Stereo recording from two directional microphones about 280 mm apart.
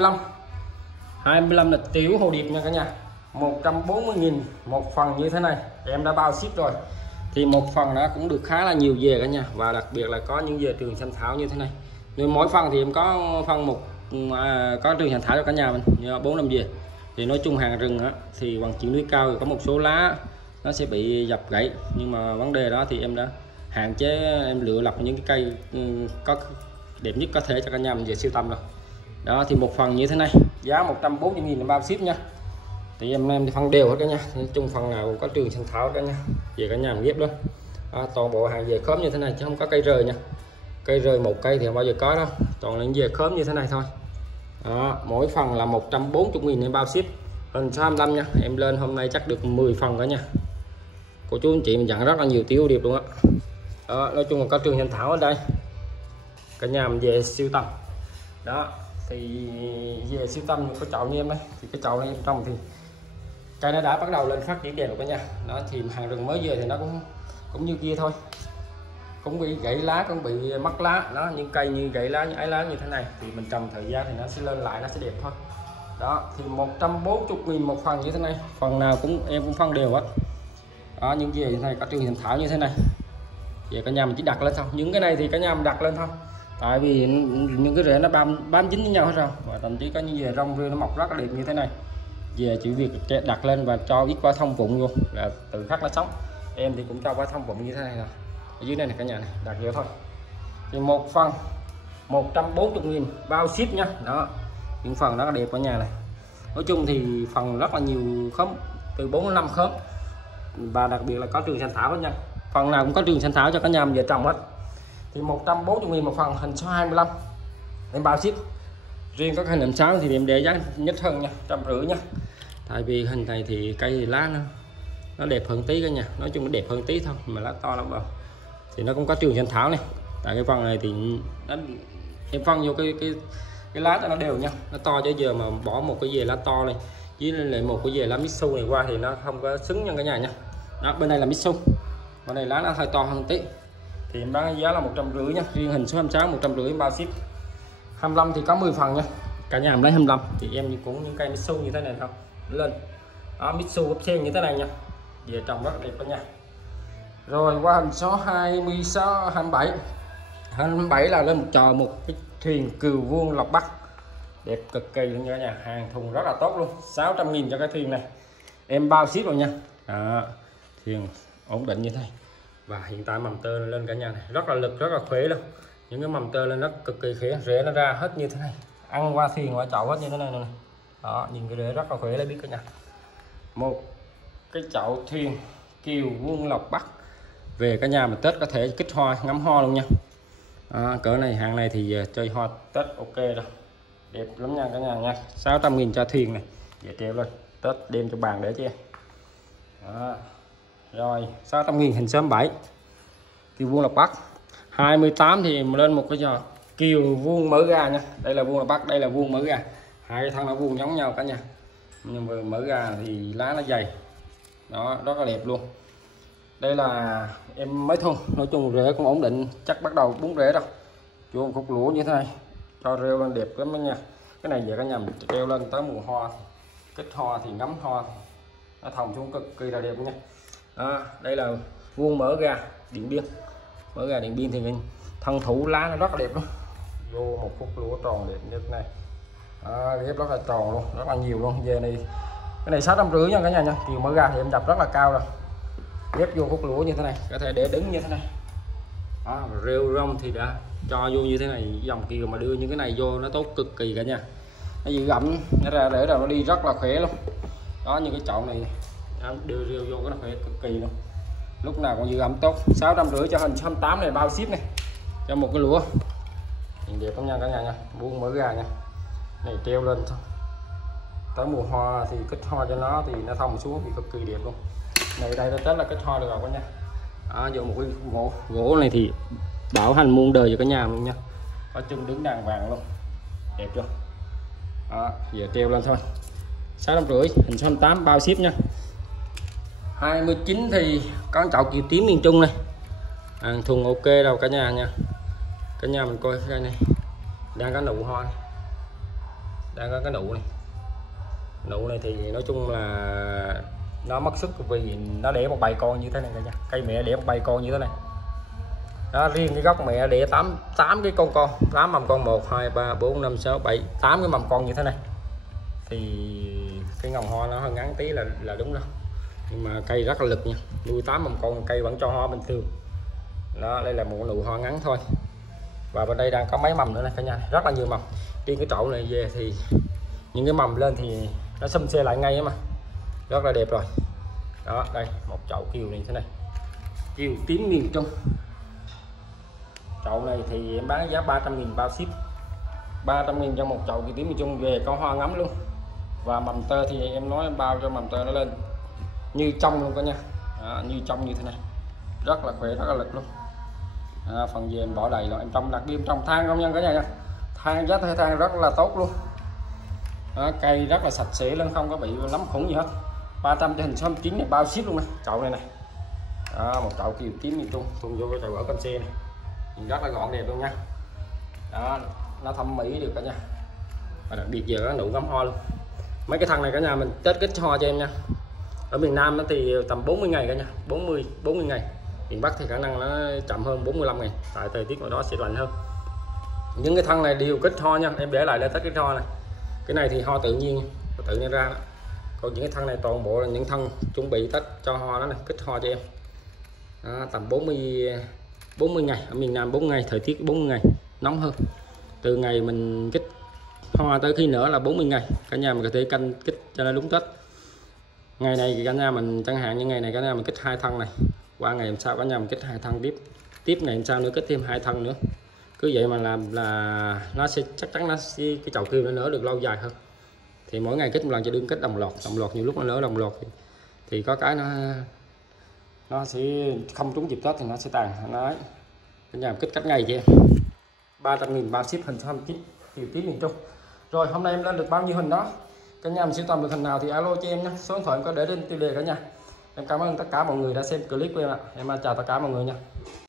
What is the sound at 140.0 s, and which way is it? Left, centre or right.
A man's voice, centre.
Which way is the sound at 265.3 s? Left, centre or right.
Centre.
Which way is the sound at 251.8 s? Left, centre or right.
Centre.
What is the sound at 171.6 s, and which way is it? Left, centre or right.
Speech, right.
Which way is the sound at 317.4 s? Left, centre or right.
Centre.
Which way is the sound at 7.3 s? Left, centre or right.
Right.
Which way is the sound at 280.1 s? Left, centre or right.
Right.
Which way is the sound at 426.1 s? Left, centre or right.
Centre.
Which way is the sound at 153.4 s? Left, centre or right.
Centre.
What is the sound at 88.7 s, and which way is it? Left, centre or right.
Speech, right.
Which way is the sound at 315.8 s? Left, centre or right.
Centre.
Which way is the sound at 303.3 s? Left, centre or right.
Centre.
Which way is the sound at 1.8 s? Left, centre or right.
Right.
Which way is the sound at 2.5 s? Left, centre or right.
Centre.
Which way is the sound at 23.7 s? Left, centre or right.
Right.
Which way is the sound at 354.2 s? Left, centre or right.
Centre.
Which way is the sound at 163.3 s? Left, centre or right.
Centre.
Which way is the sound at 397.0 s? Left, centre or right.
Centre.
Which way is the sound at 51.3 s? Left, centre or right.
Centre.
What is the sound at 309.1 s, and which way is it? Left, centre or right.
A man's voice, centre.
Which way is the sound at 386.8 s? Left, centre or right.
Centre.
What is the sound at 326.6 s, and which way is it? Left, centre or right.
A man's voice, centre.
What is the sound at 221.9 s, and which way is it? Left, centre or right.
A man's voice, centre.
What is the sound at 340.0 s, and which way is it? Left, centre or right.
A man's voice, centre.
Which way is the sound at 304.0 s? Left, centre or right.
Centre.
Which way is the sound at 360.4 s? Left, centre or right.
Centre.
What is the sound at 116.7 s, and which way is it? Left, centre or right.
A man's voice, centre.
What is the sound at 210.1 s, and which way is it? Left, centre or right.
A man's voice, centre.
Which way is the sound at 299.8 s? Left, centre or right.
Centre.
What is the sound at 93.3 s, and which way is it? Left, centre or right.
A man's voice, centre.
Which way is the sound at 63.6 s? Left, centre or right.
Centre.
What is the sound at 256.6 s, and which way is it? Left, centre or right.
A man's voice, centre.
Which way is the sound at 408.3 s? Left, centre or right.
Centre.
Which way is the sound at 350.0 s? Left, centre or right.
Centre.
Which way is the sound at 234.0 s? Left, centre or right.
Centre.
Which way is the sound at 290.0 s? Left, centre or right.
Centre.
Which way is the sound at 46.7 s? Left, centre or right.
Centre.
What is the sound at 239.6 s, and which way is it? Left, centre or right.
A man's voice, centre.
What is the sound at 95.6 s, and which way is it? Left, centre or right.
A man's voice, centre.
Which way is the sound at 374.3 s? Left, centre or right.
Centre.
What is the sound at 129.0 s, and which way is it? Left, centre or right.
A man's voice, centre.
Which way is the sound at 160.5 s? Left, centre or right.
Centre.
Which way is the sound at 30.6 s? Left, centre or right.
Centre.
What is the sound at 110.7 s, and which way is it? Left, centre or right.
A man's voice, centre.